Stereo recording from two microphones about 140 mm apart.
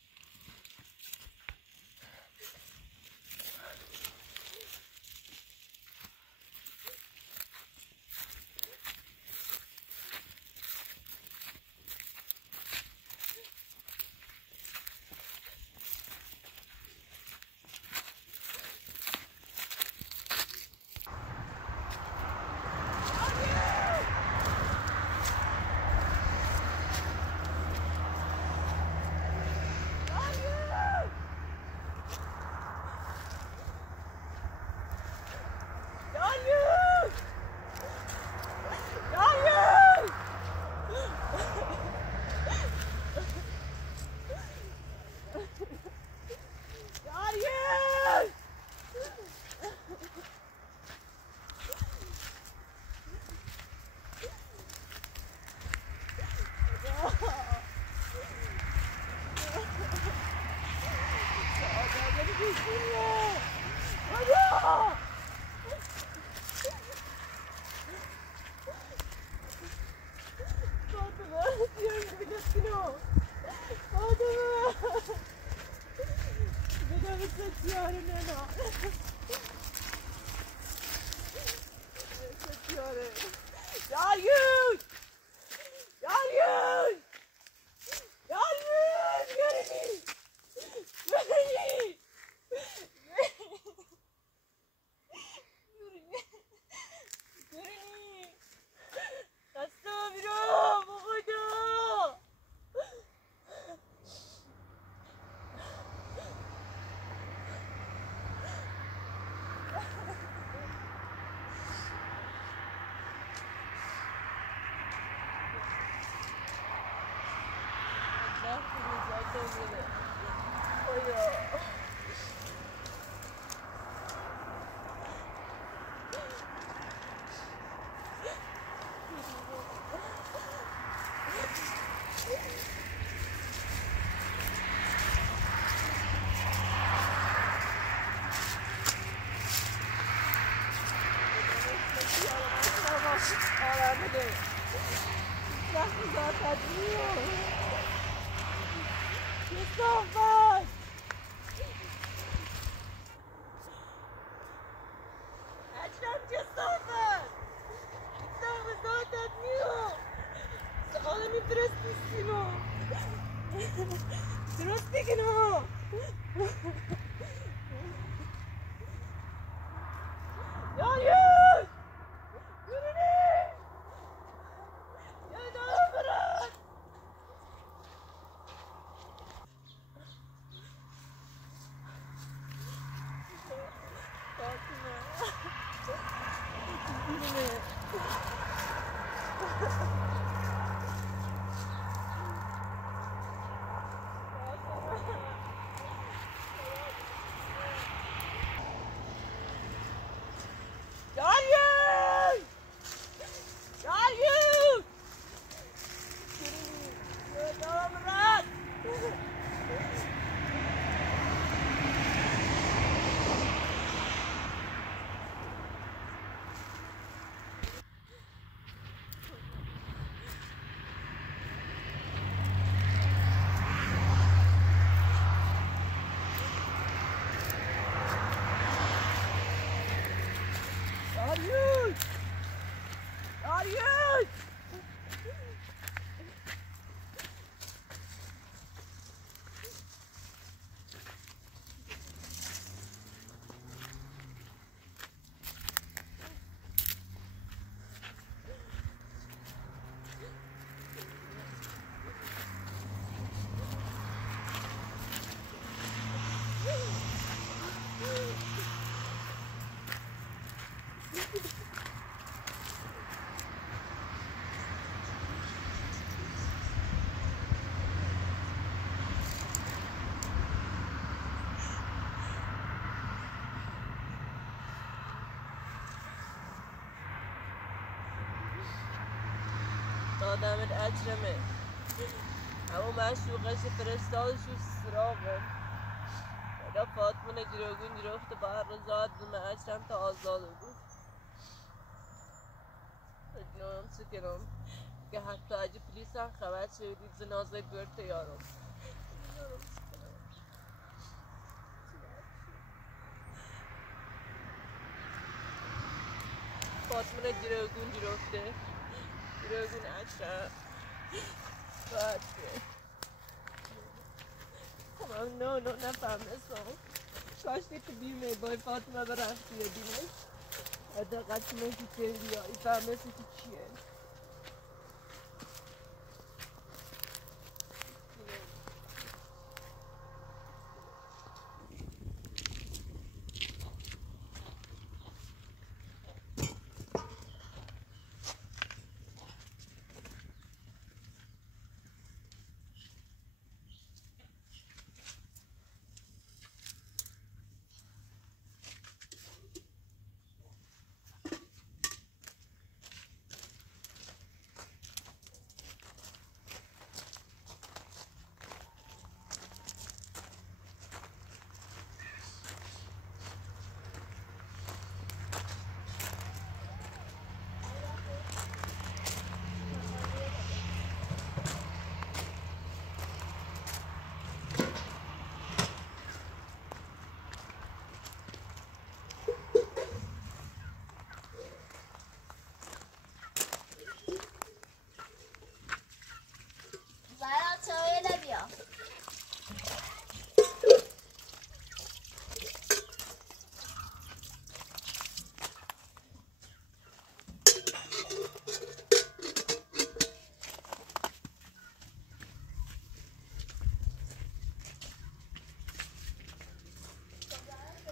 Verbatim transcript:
Darius! Darius! آدم اجرمه اما معشوقش فرستادش و سراغم اگه فاطمه نگیروگون گرفت بر رضایت دم اجرم تا آزاده بود جانم سکنم که حتی اگه پلیس هم خبر شدید جنازه گرد یارم جانم سکنم فاطمه نگیروگون گرفته گرگون اجرم باید که من نه نه نفهمستم کاشتی که بیمه بای فاطمه برفتی دیمه حداقل که من که سیری هایی فهمستی که چیه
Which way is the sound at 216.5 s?
20° left (ahead or behind).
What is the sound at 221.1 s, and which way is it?
Vehicle, 90° right.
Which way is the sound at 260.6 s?
10° left (ahead or behind).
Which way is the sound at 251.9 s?
35° right (ahead or behind).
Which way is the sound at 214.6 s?
35° left (ahead or behind).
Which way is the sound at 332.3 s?
90° left.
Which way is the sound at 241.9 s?
Centre (ahead or behind).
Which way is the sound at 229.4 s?
65° left (ahead or behind).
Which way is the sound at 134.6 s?
90° left.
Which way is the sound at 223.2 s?
30° right (ahead or behind).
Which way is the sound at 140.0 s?
90° left.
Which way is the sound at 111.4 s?
40° left (ahead or behind).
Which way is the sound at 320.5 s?
5° right (ahead or behind).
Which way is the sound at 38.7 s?
20° left (ahead or behind).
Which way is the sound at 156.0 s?
25° left (ahead or behind).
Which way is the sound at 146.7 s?
35° left (ahead or behind).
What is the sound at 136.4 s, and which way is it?
Vehicle, 45° left (ahead or behind).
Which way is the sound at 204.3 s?
45° left (ahead or behind).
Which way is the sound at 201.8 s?
35° left (ahead or behind).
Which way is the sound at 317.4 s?
20° left (ahead or behind).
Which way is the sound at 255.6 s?
35° left (ahead or behind).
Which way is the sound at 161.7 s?
90° right.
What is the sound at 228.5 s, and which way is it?
Vehicle, 30° left (ahead or behind).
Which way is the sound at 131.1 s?
35° left (ahead or behind).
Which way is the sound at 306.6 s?
55° right (ahead or behind).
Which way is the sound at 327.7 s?
5° left (ahead or behind).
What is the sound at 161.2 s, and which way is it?
Vehicle, 75° right (ahead or behind).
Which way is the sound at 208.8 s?
90° left.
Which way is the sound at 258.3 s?
50° left (ahead or behind).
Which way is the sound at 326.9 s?
10° left (ahead or behind).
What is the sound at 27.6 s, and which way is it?
Vehicle, 55° right (ahead or behind).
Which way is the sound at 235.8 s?
5° right (ahead or behind).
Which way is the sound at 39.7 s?
5° right (ahead or behind).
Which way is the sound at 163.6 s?
60° left (ahead or behind).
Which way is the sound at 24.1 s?
50° right (ahead or behind).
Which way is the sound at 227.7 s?
35° right (ahead or behind).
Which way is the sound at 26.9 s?
35° right (ahead or behind).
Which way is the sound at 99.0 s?
5° left (ahead or behind).